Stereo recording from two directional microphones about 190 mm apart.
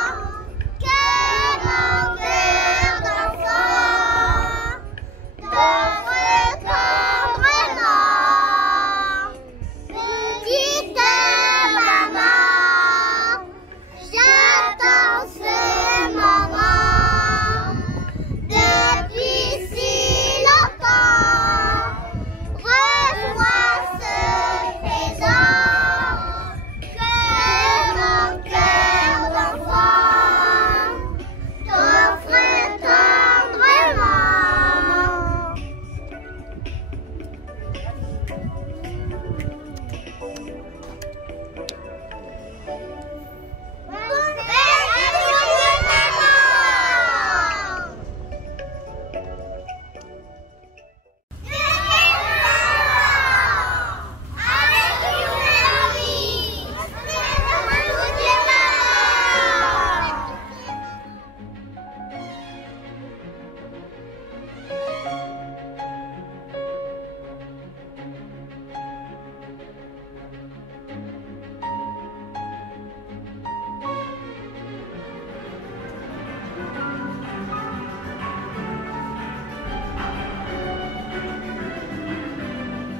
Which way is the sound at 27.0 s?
10° right (ahead or behind).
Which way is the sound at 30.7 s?
35° right (ahead or behind).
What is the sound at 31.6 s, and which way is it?
Child singing, 55° right (ahead or behind).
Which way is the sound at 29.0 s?
15° right (ahead or behind).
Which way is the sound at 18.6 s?
15° left (ahead or behind).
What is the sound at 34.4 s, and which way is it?
Music, 45° right (ahead or behind).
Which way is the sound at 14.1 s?
20° right (ahead or behind).